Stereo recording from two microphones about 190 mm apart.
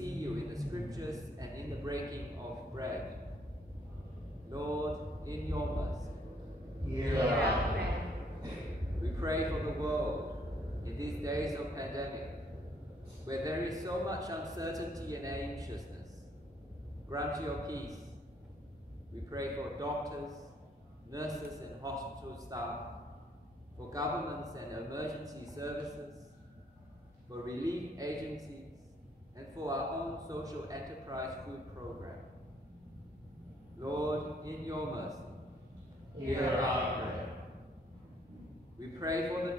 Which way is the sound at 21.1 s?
20° right (ahead or behind).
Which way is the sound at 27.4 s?
20° right (ahead or behind).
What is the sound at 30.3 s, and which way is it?
Mantra, 20° right (ahead or behind).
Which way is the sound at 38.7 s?
20° right (ahead or behind).